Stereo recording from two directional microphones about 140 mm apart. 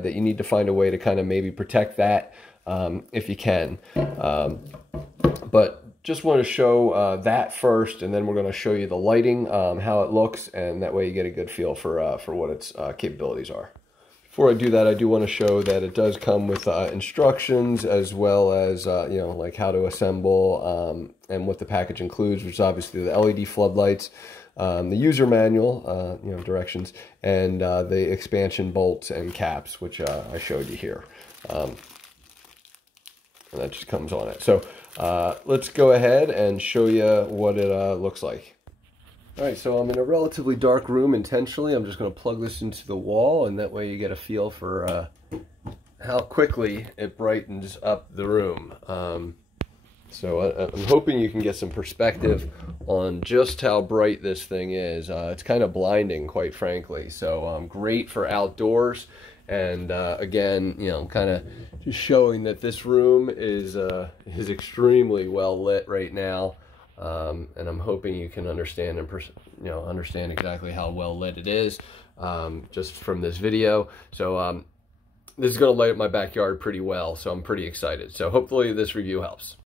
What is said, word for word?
that you need to find a way to kind of maybe protect that um, if you can. Um, but just want to show uh, that first, and then we're going to show you the lighting, um, how it looks, and that way you get a good feel for, uh, for what its uh, capabilities are. Before I do that, I do want to show that it does come with uh, instructions, as well as, uh, you know, like how to assemble um, and what the package includes, which is obviously the L E D floodlights, um, the user manual, uh, you know, directions, and uh, the expansion bolts and caps, which uh, I showed you here. Um, and that just comes on it. So uh, let's go ahead and show you what it uh, looks like. All right, so I'm in a relatively dark room intentionally. I'm just going to plug this into the wall, and that way you get a feel for uh, how quickly it brightens up the room. Um, so I, I'm hoping you can get some perspective on just how bright this thing is. Uh, it's kind of blinding, quite frankly. So um, great for outdoors. And uh, again, you know, kind of just showing that this room is, uh, is extremely well lit right now. Um, and I'm hoping you can understand and you know understand exactly how well lit it is um, just from this video. So um, this is going to light up my backyard pretty well, so I'm pretty excited. So hopefully this review helps.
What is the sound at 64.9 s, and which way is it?
Speech, 40° left (ahead or behind).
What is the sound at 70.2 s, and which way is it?
Speech, 45° left (ahead or behind).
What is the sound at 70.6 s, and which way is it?
Speech, 65° left (ahead or behind).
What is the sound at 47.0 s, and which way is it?
Speech, 10° left (ahead or behind).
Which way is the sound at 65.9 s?
20° left (ahead or behind).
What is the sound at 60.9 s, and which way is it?
Speech, 15° left (ahead or behind).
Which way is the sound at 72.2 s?
30° left (ahead or behind).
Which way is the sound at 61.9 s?
30° left (ahead or behind).